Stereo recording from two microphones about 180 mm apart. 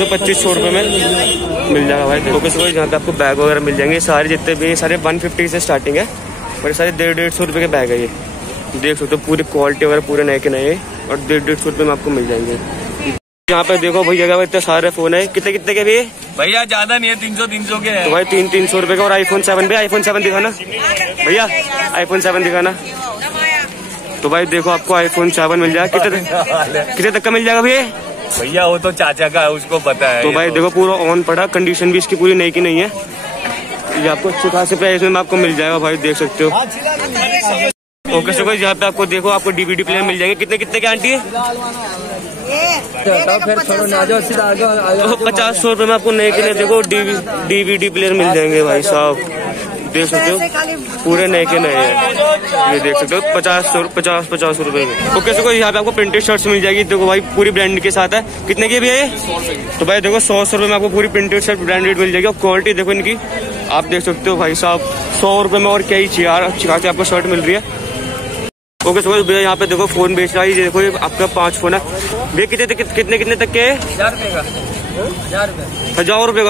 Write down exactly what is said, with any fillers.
पच्चीस सौ रुपये में मिल जाएगा भाई। देखो किसी को यहाँ पे आपको बैग वगैरह मिल जाएंगे। सारे जितने भी सारे वन फिफ्टी से स्टार्टिंग है और ये सारे डेढ़ डेढ़ सौ रुपये के बैग है। ये देख सकते हो पूरी क्वालिटी वगैरह पूरे नए के नए और डेढ़ डेढ़ सौ रुपये में आपको मिल जाएंगे। यहाँ पे देखो भैया क्या इतने सारे फोन है। कितने कितने के भी भैया? ज्यादा नहीं है, तीन सौ तीन सौ के है। तो भाई तीन तीन सौ रुपये का। और आईफोन सेवन भी, आईफोन सेवन दिखाना भैया, आईफोन सेवन दिखाना। तो भाई देखो आपको आईफोन सेवन मिल जाएगा। कितने कितने तक का मिल जाएगा भैया? भैया वो तो चाचा का है, उसको पता है। तो भाई तो। देखो पूरा ऑन पड़ा, कंडीशन भी इसकी पूरी नई की नहीं है। ये आपको अच्छे खासे प्राइस में आपको मिल जाएगा भाई, देख सकते हो। ओके सो यहाँ पे आपको देखो आपको डीवीडी प्लेयर मिल जाएंगे। कितने कितने के आंटी? पचास सौ रुपए में आपको नए के नए देखो डीवीडी प्लेयर मिल जाएंगे भाई साहब, देख सकते हो पूरे नए के नए हैं। ये देख सकते हो पचास सौ पचास पचास रुपए में। ओके सो यहाँ पे आपको प्रिंटेड शर्ट्स मिल जाएगी। देखो भाई पूरी ब्रांड के साथ है। कितने की भी है ये? तो भाई देखो सौ सौ रुपए में आपको पूरी प्रिंटेड शर्ट ब्रांडेड मिल जाएगी। और क्वालिटी देखो इनकी आप देख सकते हो भाई साहब, सौ रुपए में और क्या ही चाहिए यार, अच्छी खासी आपको शर्ट मिल रही है। ओके सो भैया यहाँ पे देखो फोन बेच रहा है। ये देखो ये आपका पांच फोन है भैया। कितने कितने कितने तक के है? हजार रुपए का, हजार रुपए का।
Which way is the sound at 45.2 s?
Centre (ahead or behind).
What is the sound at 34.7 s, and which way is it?
Speech, 5° right (ahead or behind).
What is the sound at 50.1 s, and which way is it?
Speech, 20° right (ahead or behind).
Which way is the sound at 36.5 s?
50° right (ahead or behind).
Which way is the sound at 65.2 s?
30° right (ahead or behind).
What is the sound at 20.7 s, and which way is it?
Speech, 60° right (ahead or behind).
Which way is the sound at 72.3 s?
10° right (ahead or behind).